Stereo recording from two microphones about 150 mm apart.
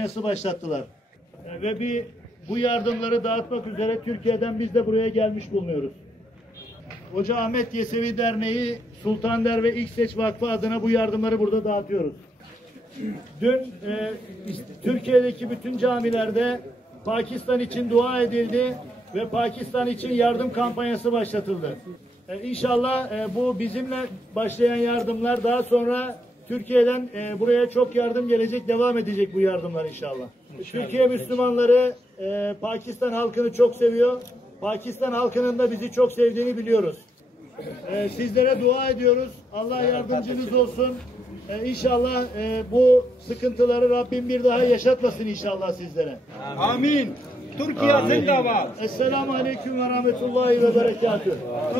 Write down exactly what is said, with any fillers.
başlattılar. Ve bir bu yardımları dağıtmak üzere Türkiye'den biz de buraya gelmiş bulunuyoruz. Hoca Ahmet Yesevi Derneği, Sultander ve İkseç Vakfı adına bu yardımları burada dağıtıyoruz. Dün e, Türkiye'deki bütün camilerde Pakistan için dua edildi ve Pakistan için yardım kampanyası başlatıldı. E, İnşallah e, bu bizimle başlayan yardımlar daha sonra Türkiye'den e, buraya çok yardım gelecek, devam edecek bu yardımlar inşallah. inşallah. Türkiye Müslümanları e, Pakistan halkını çok seviyor. Pakistan halkının da bizi çok sevdiğini biliyoruz. E, sizlere dua ediyoruz. Allah yardımcınız olsun. E, inşallah e, bu sıkıntıları Rabbim bir daha yaşatmasın inşallah sizlere. Amin. Türkiye zindabad. Esselamu Aleyküm ve Rahmetullahi ve Berekatühü.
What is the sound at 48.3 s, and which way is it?
A man's voice, 65° left (ahead or behind).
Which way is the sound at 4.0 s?
35° left (ahead or behind).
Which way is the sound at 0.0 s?
45° left (ahead or behind).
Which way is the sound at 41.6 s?
90° left.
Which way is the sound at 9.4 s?
30° left (ahead or behind).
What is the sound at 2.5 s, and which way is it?
A man's voice, 35° left (ahead or behind).